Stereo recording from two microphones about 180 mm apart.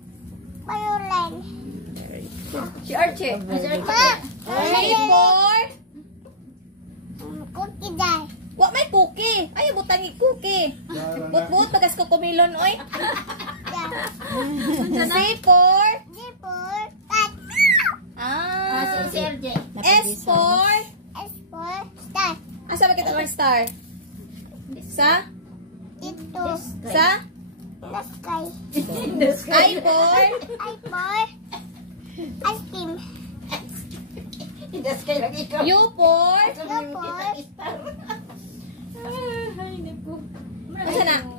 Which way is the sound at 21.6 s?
5° right (ahead or behind).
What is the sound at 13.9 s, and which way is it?
A child's voice, 15° right (ahead or behind).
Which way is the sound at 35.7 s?
65° right (ahead or behind).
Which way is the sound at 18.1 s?
50° right (ahead or behind).